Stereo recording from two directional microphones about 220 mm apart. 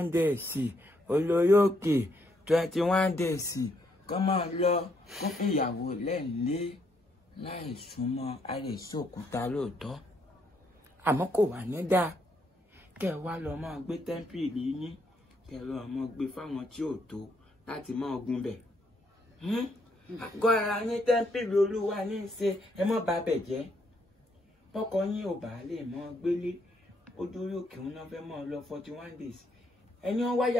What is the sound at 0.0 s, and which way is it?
Speech, 10° right (ahead or behind).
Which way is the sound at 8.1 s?
30° left (ahead or behind).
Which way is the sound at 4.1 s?
25° left (ahead or behind).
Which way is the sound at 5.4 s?
40° left (ahead or behind).